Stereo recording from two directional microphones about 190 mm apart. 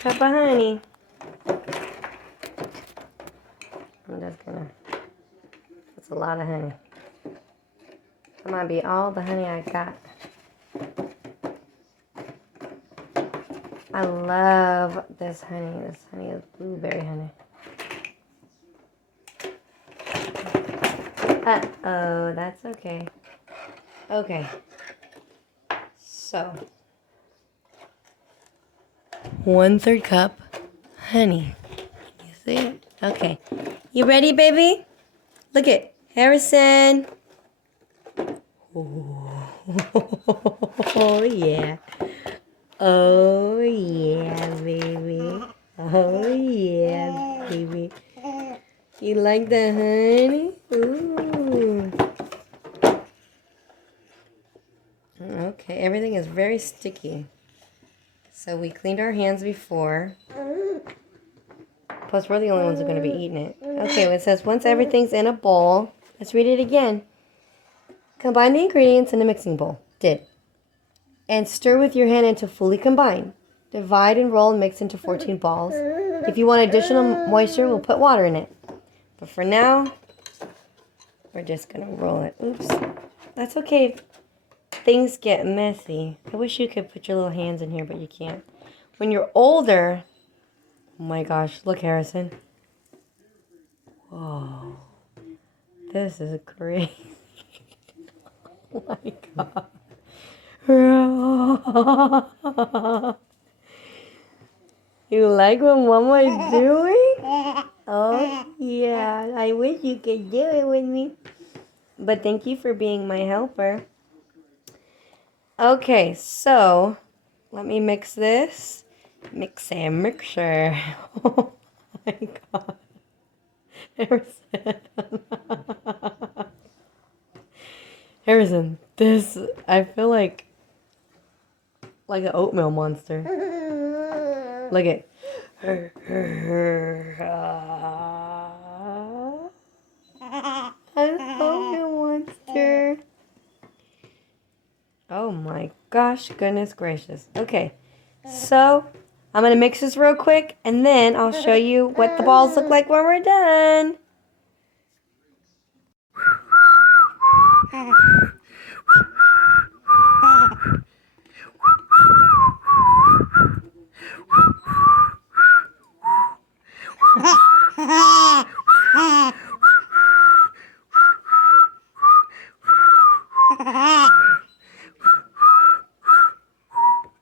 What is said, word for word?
Capaz, Dani. I'm just gonna, that's a lot of honey. That might be all the honey I got. I love this honey. This honey is blueberry honey. Uh-oh, that's okay. Okay. So, one third cup honey. You see it? Okay. You ready, baby? Look it. Harrison. Oh, yeah. Oh, yeah, baby. Oh, yeah, baby. You like the honey? Ooh. Okay, everything is very sticky. So we cleaned our hands before. Plus, we're the only ones who are going to be eating it. Okay, well, it says once everything's in a bowl. Let's read it again. Combine the ingredients in a mixing bowl. Did. And stir with your hand until fully combined. Divide and roll and mix into fourteen balls. If you want additional moisture, we'll put water in it. But for now, we're just going to roll it. Oops. That's okay. Things get messy. I wish you could put your little hands in here, but you can't. When you're older, oh my gosh, look, Harrison. Whoa. This is crazy. Oh my God. You like what Mama is doing? Oh, yeah. I wish you could do it with me. But thank you for being my helper. Okay, so let me mix this. Mix and mixture. Oh my God. Harrison. Harrison, this, I feel like, like an oatmeal monster. Look at. An oatmeal monster. Oh my gosh, goodness gracious. Okay, so I'm going to mix this real quick, and then I'll show you what the balls look like when we're done.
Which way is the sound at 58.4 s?
45° left (ahead or behind).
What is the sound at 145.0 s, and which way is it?
Speech, 30° left (ahead or behind).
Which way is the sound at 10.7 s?
Centre (ahead or behind).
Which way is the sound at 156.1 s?
15° left (ahead or behind).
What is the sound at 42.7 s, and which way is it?
Speech, 45° left (ahead or behind).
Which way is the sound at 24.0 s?
40° left (ahead or behind).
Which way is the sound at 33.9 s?
60° left (ahead or behind).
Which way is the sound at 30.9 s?
65° left (ahead or behind).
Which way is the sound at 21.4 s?
30° left (ahead or behind).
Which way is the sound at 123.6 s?
35° left (ahead or behind).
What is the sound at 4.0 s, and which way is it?
Speech, 20° left (ahead or behind).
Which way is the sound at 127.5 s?
35° left (ahead or behind).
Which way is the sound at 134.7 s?
30° left (ahead or behind).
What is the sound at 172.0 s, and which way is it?
Whistling, 10° left (ahead or behind).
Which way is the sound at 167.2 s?
15° right (ahead or behind).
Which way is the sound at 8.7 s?
20° left (ahead or behind).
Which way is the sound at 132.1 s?
25° left (ahead or behind).